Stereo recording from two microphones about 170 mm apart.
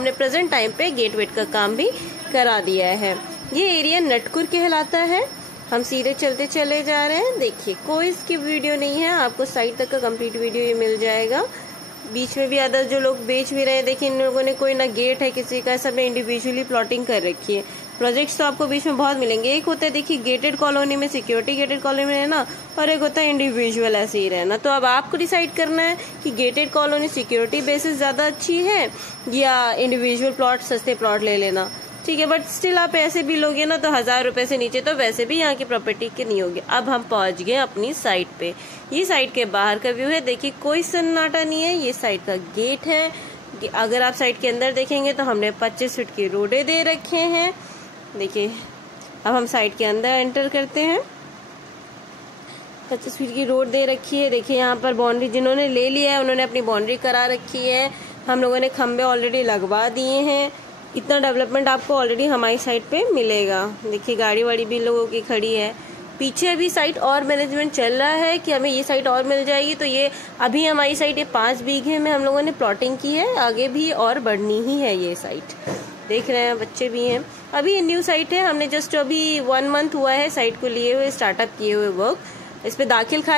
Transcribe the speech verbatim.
हमने present time पे gate wait का काम भी करा दिया है। ये एरिया नटकुर कहलाता है। हम सीधे चलते चले जा रहे हैं। देखिए कोई इसकी वीडियो नहीं है, आपको साइड तक का कंप्लीट वीडियो ये मिल जाएगा। बीच में भी अदर जो लोग बेच भी रहे हैं, देखिए इन लोगों ने कोई ना गेट है किसी का, सब ने इंडिविजुअली प्लॉटिंग कर रखी है। प्रोजेक्ट्स तो आपको बीच में बहुत मिलेंगे। एक होता है देखिए गेटेड कॉलोनी में, सिक्योरिटी गेटेड कॉलोनी में रहना, और एक होता है इंडिविजुअल ऐसे ही रहना। तो अब आपको डिसाइड करना है कि गेटेड कॉलोनी सिक्योरिटी बेसिस ज्यादा अच्छी है या इंडिविजुअल प्लॉट सस्ते प्लॉट ले लेना, ठीक है। बट स्टिल आप ऐसे भी लोगे ना तो हजार रुपए से नीचे तो वैसे भी यहाँ की प्रॉपर्टी के नहीं होगी। अब हम पहुंच गए अपनी साइट पे। ये साइट के बाहर का व्यू है। देखिए कोई सन्नाटा नहीं है। ये साइट का गेट है। अगर आप साइट के अंदर देखेंगे तो हमने पच्चीस फीट की रोडे दे रखे हैं। देखिए अब हम साइट के अंदर एंटर करते हैं। पच्चीस फीट की रोड दे रखी है। देखिए यहाँ पर बाउंड्री जिन्होंने ले लिया है उन्होंने अपनी बाउंड्री करा रखी है। हम लोगों ने खंबे ऑलरेडी लगवा दिए हैं। इतना डेवलपमेंट आपको ऑलरेडी हमारी साइट पे मिलेगा। देखिए गाड़ी वाड़ी भी लोगों की खड़ी है। पीछे अभी साइट और मैनेजमेंट चल रहा है कि हमें ये साइट और मिल जाएगी। तो ये अभी हमारी साइट ये पांच बीघे में हम लोगों ने प्लॉटिंग की है। आगे भी और बढ़नी ही है ये साइट। देख रहे हैं बच्चे भी हैं। अभी ये न्यू साइट है। हमने जस्ट अभी वन मंथ हुआ है साइट को लिए हुए, स्टार्टअप किए हुए वर्क। इस पे दाखिल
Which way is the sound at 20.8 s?
15° left (ahead or behind).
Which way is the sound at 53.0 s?
20° left (ahead or behind).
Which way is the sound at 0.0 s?
15° left (ahead or behind).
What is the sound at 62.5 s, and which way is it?
A woman's voice, 15° left (ahead or behind).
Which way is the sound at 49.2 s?
20° left (ahead or behind).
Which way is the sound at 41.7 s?
15° left (ahead or behind).